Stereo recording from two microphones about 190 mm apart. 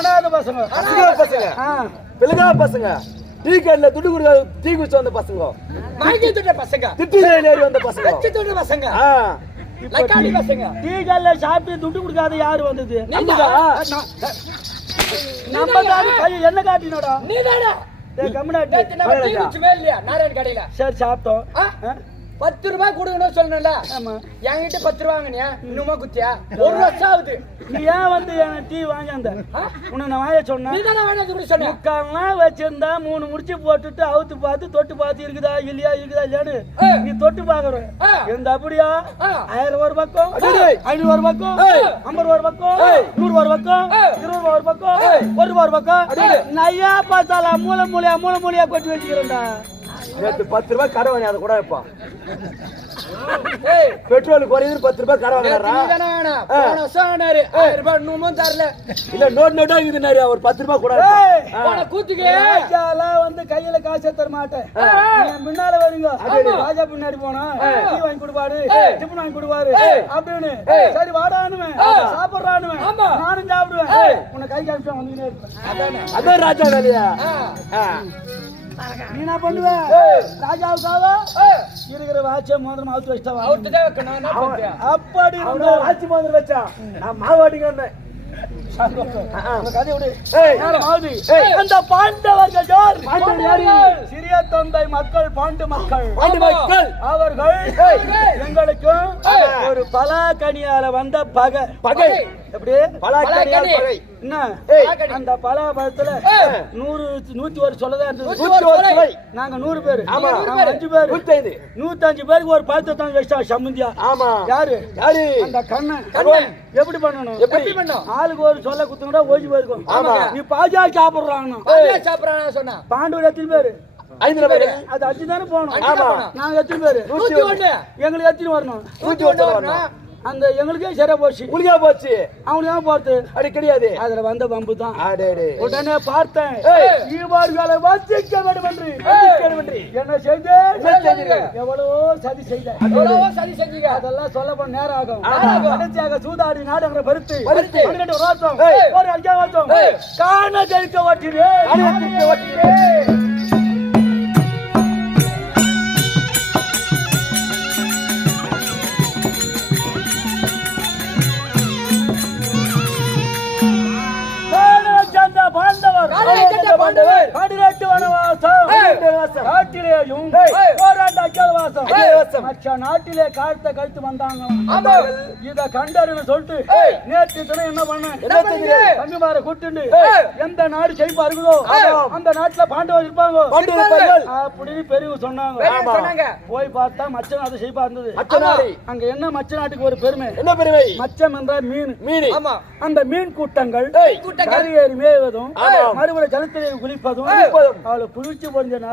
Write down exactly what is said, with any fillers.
பசங்க பசங்க பிள்ளைங்க பசங்க டீ கடையில துட்டு குடுக்க டீ குடிச்சு வந்த பசங்க பசங்க திட்டி வந்த பசங்க பசங்க டீ கடையில சாப்பிட்டு துட்டு குடுக்காத யாரு வந்தது நம்ம என்ன காட்டினோடா நீ தானே சரி சாப்பிட்டோம் பத்து ரூபாய் கொடுக்கணும் சொல்லணும்ல என்கிட்ட பத்து ரூபா வாங்கினியா இன்னுமா குத்தியா ஒரு வருஷம் ஆகுது நீ ஏன் வந்து டீ வாங்கி அந்த உன்னை நான் வாங்க சொன்னேன் முக்கால்லாம் வச்சிருந்தா மூணு முடிச்சு போட்டுட்டு அவுத்து பார்த்து தொட்டு பார்த்து இருக்குதா இல்லையா இருக்குதா இல்லையான்னு நீ தொட்டு பாக்குற எந்த அப்படியா ஆயிரம் ரூபாய் பக்கம் ஐநூறு ரூபாய் பக்கம் ஐம்பது ரூபாய் பக்கம் நூறு ரூபாய் பக்கம் இருபது ரூபாய் பக்கம் ஒரு ரூபாய் பக்கம் நையா பார்த்தாலா மூளை மூலையா மூளை மூலையா கொட்டி வச்சுக்கிறேன்டா நேற்று பத்து ரூபாய் கடை வாங்கி அதை கூட வைப்பா பெட்ரோல் குறையுது பத்து ரூபாய் கடை வாங்கினாரு தரல இல்ல நோட் நோட்டா இருக்குதுன்னாரு ஒரு பத்து ரூபாய் கூட கூத்துக்கு வந்து கையில காசு தர மாட்டேன் முன்னால வருங்க ராஜா பின்னாடி போனா டீ வாங்கி கொடுப்பாரு டிஃபன் வாங்கி கொடுப்பாரு அப்படின்னு சரி வாடானுவேன் சாப்பிடுறானுவேன் நானும் சாப்பிடுவேன் உன்னை கை காமிச்சா வந்துட்டே இருப்பேன் அதான் ராஜா வேலையா நீ என்ன பண்ணுவ ராஜாவுக்காக இருக்கிற வாட்ச மோதிரம் அவுத்து வச்சிட்டா அப்படி வாட்சி மோதிரம் வச்சா நான் மாவாடிங்க அந்த பாண்டவர்கள் சிறிய தொந்தை மக்கள் பாண்டு மக்கள் அவர்கள் எங்களுக்கு ஒரு பலாக்கனியால வந்த பகை பகை எப்படி பலாக்கனியால பகை என்ன அந்த பலா பழத்துல நூறு நூத்தி ஒரு சொல்லதான் இருந்தது நாங்க நூறு பேரு அஞ்சு பேரு நூத்தி அஞ்சு பேருக்கு ஒரு பழத்தை தான் வச்சா சம்மந்தியா யாரு யாரு அந்த கண்ணன் எப்படி பண்ணணும் எப்படி பண்ணணும் ஆளுக்கு ஒரு சொல்ல குத்துனா ஓடி போயிருக்கும் நீ பாஜா சாப்பிடுறாங்க சொன்னா பாண்டவர் எத்தனை பேரு ஐந்து பேரு அது அஞ்சு தானே போகணும் நாங்க எத்தனை பேரு எங்களுக்கு எத்தனை வரணும் நூத்தி ஒன்று வரணும் அந்த எங்களுக்கே சரியா போச்சு குளிக்கா போச்சு அவனுக்கு போறது அப்படி கிடையாது அதுல வந்த பம்பு தான் உடனே பார்த்தேன் இவர்களை வசிக்க வேண்டும் என்று என்ன செய்தேன் எவ்வளவோ சதி செய்தேன் எவ்வளவோ சதி செஞ்சீங்க அதெல்லாம் சொல்ல போன நேரம் ஆகும் கடைசியாக சூதாடி நாடகங்களை பருத்து பன்னிரண்டு ரோசம் ஒரு அஞ்சா ரோசம் காண கழிக்க ஓட்டினேன் நாட்டிலே காலத்தை கழித்து வந்தாங்க இத கண்டறின்னு சொல்லிட்டு நேற்று தினம் என்ன பண்ண தம்பிமார கூட்டு எந்த நாடு செழிப்பா இருக்குதோ அந்த நாட்டுல பாண்டவர் இருப்பாங்க அப்படின்னு பெரியவங்க சொன்னாங்க போய் பார்த்தா மச்ச நாடு செழிப்பா இருந்தது அங்க என்ன மச்ச நாட்டுக்கு ஒரு பெருமை என்ன பெருமை மச்சம் என்ற மீன் மீன் அந்த மீன் கூட்டங்கள் கரையேறி மேய்வதும் மறுபடியும் ஜலத்திலே குளிப்பதும் அவளை புளிச்சு போன்ற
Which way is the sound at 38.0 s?
25° right (ahead or behind).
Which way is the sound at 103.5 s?
20° right (ahead or behind).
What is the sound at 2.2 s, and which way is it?
A man's voice, 20° left (ahead or behind).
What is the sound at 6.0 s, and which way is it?
Speech, 20° right (ahead or behind).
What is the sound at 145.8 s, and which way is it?
A man's voice, 15° left (ahead or behind).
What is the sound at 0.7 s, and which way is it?
Speech, 20° right (ahead or behind).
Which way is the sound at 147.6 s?
25° right (ahead or behind).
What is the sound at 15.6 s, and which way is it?
Speech, 30° right (ahead or behind).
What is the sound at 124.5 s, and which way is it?
A man's voice, 25° right (ahead or behind).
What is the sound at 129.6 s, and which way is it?
A man's voice, 20° right (ahead or behind).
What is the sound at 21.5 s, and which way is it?
Speech, 25° right (ahead or behind).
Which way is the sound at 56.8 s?
20° right (ahead or behind).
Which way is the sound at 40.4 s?
30° right (ahead or behind).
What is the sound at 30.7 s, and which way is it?
Speech, 25° right (ahead or behind).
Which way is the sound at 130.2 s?
Centre (ahead or behind).